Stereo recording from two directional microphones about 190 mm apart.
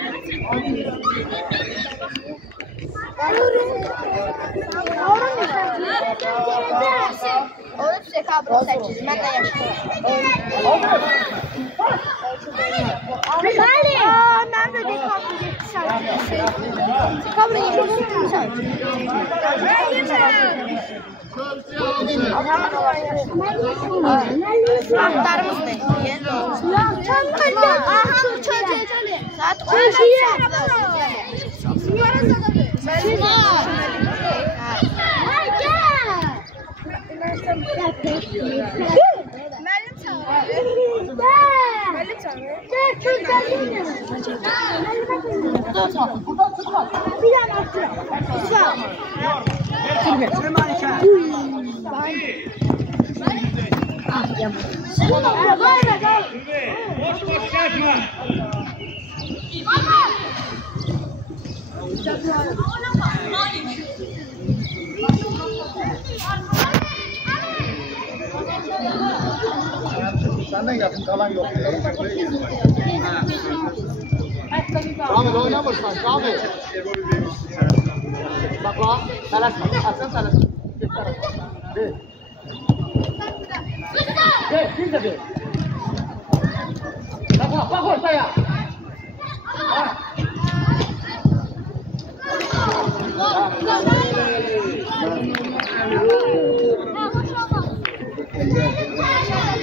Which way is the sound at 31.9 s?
45° right (ahead or behind).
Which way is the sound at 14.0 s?
15° right (ahead or behind).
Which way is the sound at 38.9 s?
50° right (ahead or behind).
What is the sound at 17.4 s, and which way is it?
Speech, 25° right (ahead or behind).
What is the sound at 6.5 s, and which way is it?
Speech, 20° right (ahead or behind).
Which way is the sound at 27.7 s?
15° right (ahead or behind).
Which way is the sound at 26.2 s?
5° left (ahead or behind).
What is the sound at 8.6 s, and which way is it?
Speech, 25° right (ahead or behind).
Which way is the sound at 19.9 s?
40° right (ahead or behind).